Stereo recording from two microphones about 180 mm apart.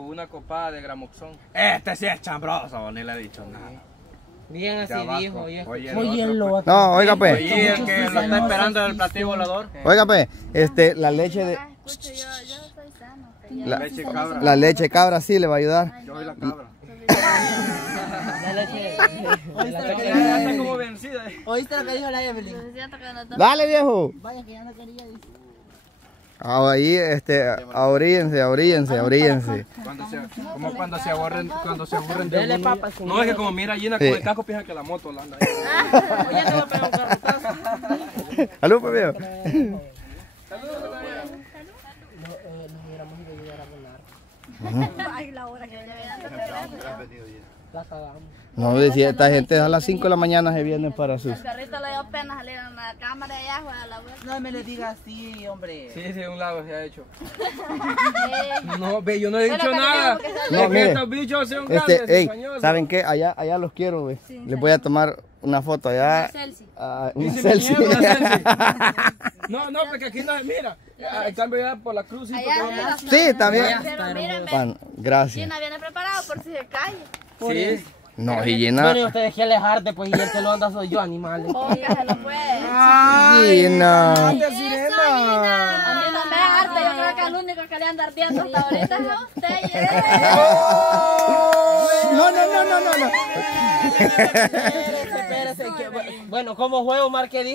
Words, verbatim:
Una copada de gramoxón. Este sí es chambroso, ni le he dicho nada. Bien así dijo. Oye, oye el otro. No, oiga pues. Oye, el que lo está esperando el platillo volador. Oiga pues, este, la leche de... La leche cabra. La leche cabra sí le va a ayudar. Yo soy la cabra. La leche. Ya está como vencida. ¿Oíste lo que dijo la Evelyn? Dale, viejo. Vaya que ya no quería decir. Ahí, este, ahoríense, ahoríense, ahoríense. Cuando se, como cuando se aburren, cuando se aburren de uno. Papas, no, es que como mira Gina con el casco piensa que la moto la anda ahí. Oye, te voy a pegar un carretazo. Salud, pues, viejo. Salud, nos hubiéramos ido a ayudar a volar. Ay, la hora que la cagamos. No, decía, esta gente a las cinco de la mañana se vienen para sus... El carrito le dio pena salir a la cámara de allá, a la vuelta. No me le digas así, hombre. Sí, sí, un lado se ha hecho. No, ve, yo no he dicho pero nada. No, mire, estos bichos son grandes, este, ey, ¿saben qué? Allá, allá los quiero, ve. Sí, les voy a tomar una foto allá. Una selfie. Uh, una selfie. Una selfie. No, no, porque aquí no se mira. En cambio ya por la cruz. Allá sí, sí, también. Pero mírenme. Gracias. Gina viene preparado por si se cae. Sí. No, y Gina... Bueno, y ustedes que alejarte, pues, y el que lo anda soy yo, animales. Oye, se lo puede. ¡Ay, Gina! ¡Ay, Gina! A mí no me arte, yo creo que el único que le anda ardiendo hasta ahorita es a usted. No, no, no, no, no, no. Espérese, espérese. Bueno, ¿cómo fue, Omar? ¿Qué dijo?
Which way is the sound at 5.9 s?
25° left (ahead or behind).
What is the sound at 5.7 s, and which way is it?
Speech, 10° left (ahead or behind).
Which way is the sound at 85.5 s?
10° left (ahead or behind).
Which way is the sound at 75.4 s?
5° left (ahead or behind).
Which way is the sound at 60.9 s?
5° right (ahead or behind).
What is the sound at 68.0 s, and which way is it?
Speech, 10° left (ahead or behind).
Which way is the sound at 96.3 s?
25° left (ahead or behind).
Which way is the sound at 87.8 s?
65° left (ahead or behind).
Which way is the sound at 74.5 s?
30° left (ahead or behind).